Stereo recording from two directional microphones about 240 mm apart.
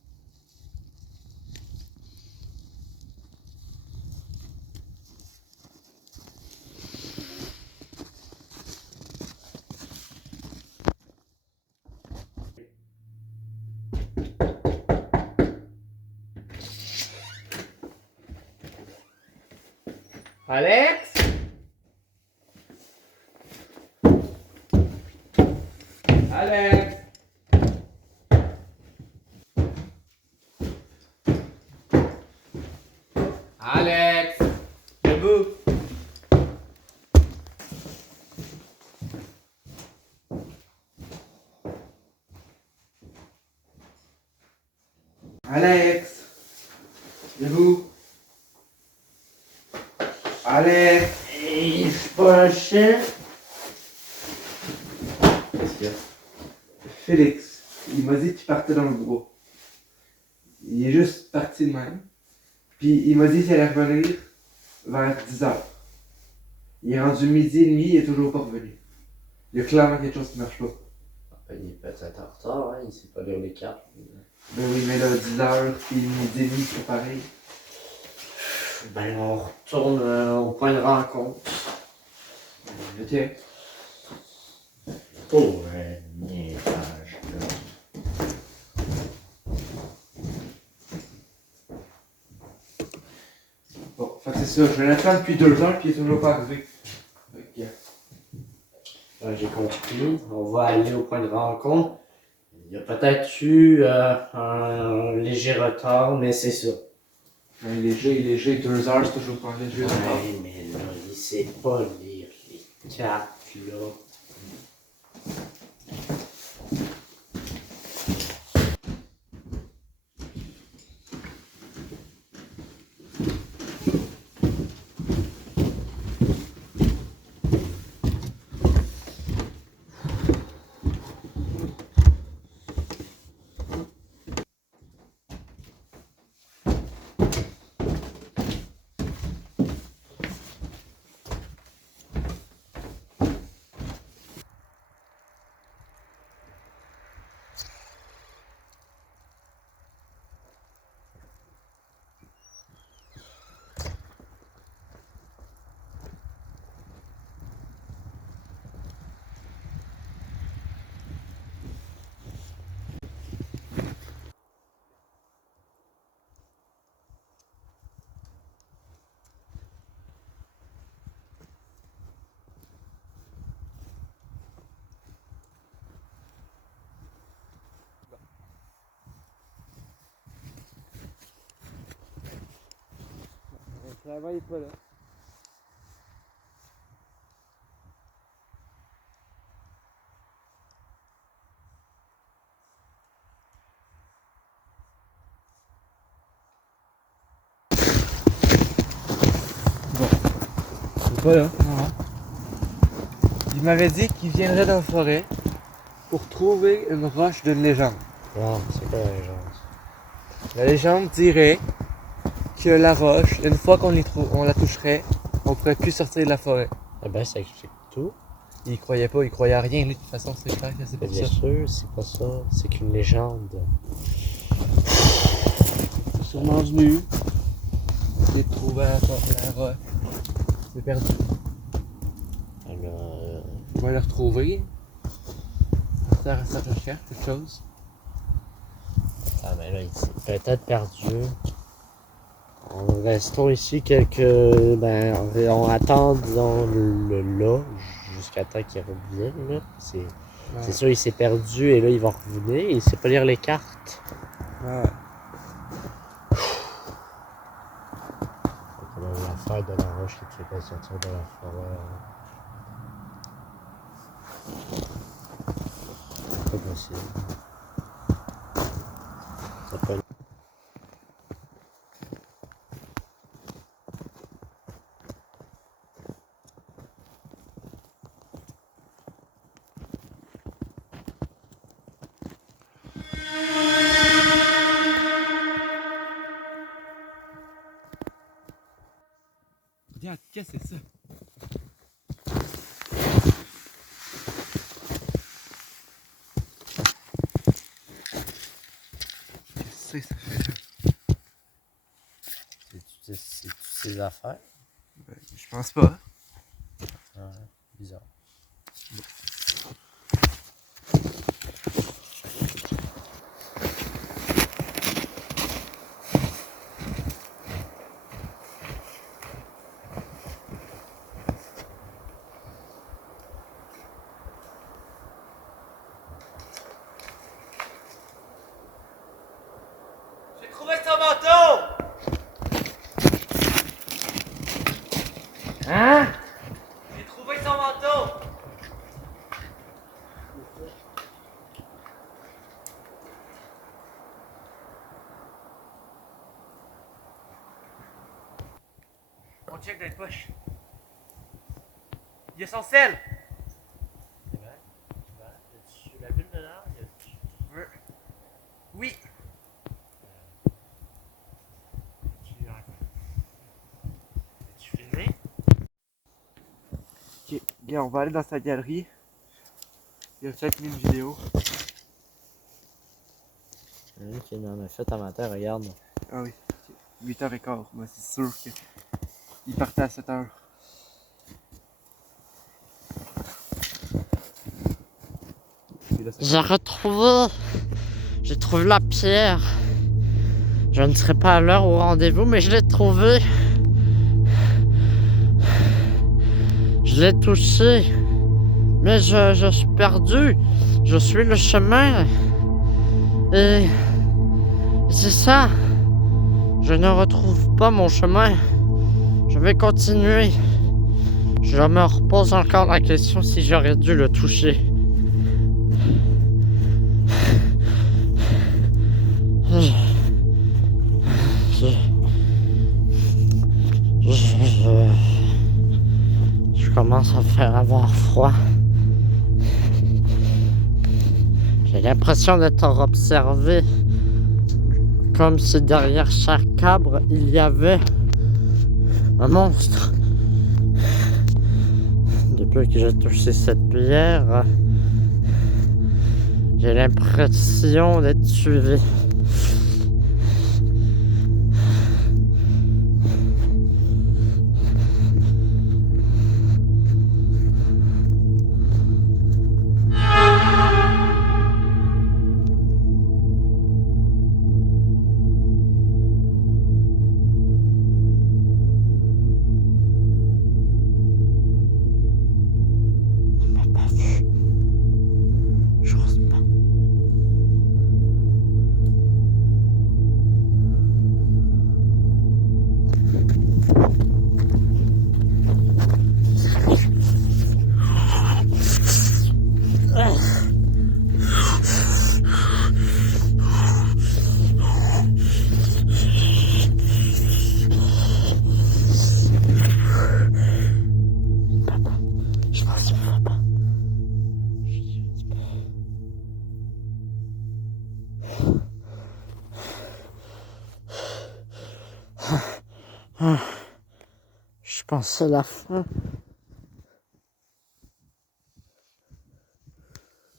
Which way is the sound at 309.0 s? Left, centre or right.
Centre.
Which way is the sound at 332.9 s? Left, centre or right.
Centre.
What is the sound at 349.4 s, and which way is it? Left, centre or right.
Speech, centre.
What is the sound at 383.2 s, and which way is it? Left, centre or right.
Horse, centre.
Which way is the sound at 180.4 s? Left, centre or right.
Right.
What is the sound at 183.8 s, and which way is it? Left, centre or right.
Speech, centre.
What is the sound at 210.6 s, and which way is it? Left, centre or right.
Speech, centre.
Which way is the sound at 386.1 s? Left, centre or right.
Centre.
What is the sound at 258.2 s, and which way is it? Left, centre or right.
Clip-clop, right.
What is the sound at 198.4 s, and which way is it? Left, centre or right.
Clip-clop, left.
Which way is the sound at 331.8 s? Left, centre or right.
Left.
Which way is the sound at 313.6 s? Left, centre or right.
Left.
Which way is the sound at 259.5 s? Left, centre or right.
Centre.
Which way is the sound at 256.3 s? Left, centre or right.
Centre.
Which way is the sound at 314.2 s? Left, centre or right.
Centre.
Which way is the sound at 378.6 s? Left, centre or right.
Centre.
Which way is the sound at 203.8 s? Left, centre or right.
Centre.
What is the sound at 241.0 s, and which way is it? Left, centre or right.
Speech, right.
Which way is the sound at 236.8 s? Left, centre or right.
Centre.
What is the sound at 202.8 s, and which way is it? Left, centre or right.
Clip-clop, centre.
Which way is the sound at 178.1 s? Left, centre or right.
Right.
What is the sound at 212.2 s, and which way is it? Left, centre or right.
Clip-clop, centre.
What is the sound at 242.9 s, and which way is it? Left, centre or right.
Speech, centre.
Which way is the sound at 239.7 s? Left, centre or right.
Centre.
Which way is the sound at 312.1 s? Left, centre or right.
Left.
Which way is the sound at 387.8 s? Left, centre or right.
Centre.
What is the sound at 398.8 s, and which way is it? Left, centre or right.
Speech, centre.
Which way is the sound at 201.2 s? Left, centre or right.
Centre.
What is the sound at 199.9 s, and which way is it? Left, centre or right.
Clip-clop, centre.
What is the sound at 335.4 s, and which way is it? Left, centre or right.
Horse, centre.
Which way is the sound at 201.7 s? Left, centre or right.
Centre.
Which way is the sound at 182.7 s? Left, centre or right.
Right.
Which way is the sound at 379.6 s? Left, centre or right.
Centre.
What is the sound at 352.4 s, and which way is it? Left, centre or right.
Speech, centre.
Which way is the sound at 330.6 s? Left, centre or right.
Centre.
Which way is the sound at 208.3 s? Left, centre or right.
Centre.